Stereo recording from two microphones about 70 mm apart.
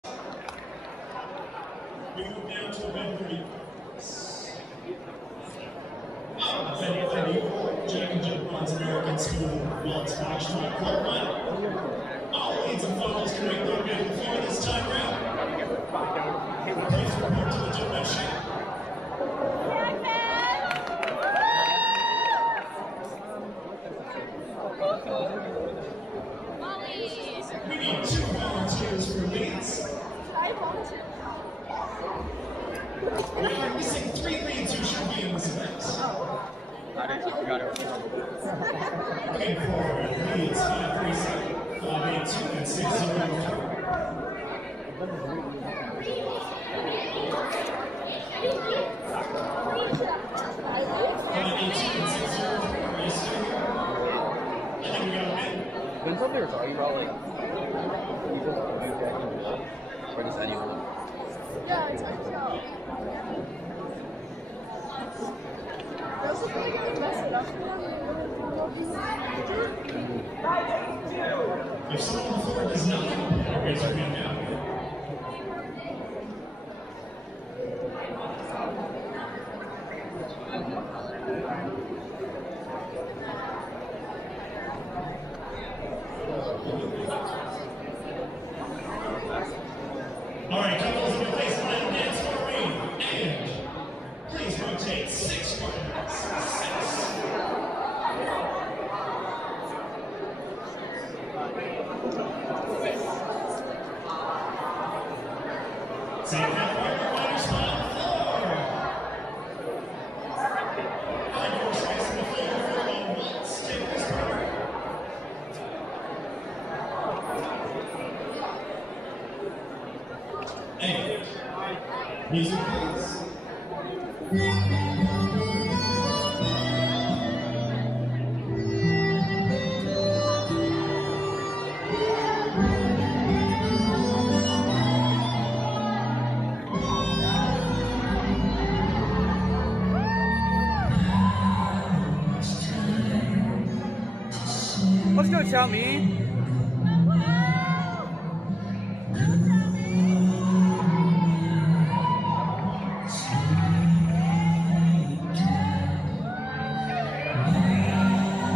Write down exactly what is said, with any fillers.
We move now to event three. Penny Penny, Jack and Jill Bond's American School, Walt's Foxtrot, Court one. All leads and follows correct their middle floor this time round. Please report to the gym shed. We need two volunteers for leads. I volunteer. We are missing three leads who should be in this event. Got it, you got it. Okay, for leads five three seven, five eight two, and six zero four. five eight two and six zero four, are you still here? I think we got a win. When somebody was talking about, like, you just do that or just anyone? Yeah, it's like, yeah. I also feel like I messed it up. If someone before does not raise our hand now. All right, couples in your place line and dance for a ring. And please rotate six partners. Six. Same half partner, find your spot on the floor. Find your space in the floor for a once. Take this partner. And music, please. Let's go, Xiaomi.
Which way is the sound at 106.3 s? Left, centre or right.
Centre.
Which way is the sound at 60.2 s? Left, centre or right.
Right.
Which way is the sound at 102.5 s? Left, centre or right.
Centre.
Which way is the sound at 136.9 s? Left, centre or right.
Centre.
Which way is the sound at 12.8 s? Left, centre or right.
Centre.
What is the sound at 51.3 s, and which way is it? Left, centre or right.
Chatter, centre.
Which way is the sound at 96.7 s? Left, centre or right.
Centre.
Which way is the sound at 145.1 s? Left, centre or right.
Right.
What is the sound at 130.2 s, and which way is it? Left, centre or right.
Music, centre.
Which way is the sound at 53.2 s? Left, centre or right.
Centre.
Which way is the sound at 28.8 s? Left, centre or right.
Centre.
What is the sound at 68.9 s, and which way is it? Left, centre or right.
Chatter, centre.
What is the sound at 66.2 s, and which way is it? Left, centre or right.
Speech, right.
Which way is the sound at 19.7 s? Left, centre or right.
Right.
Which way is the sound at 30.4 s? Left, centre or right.
Right.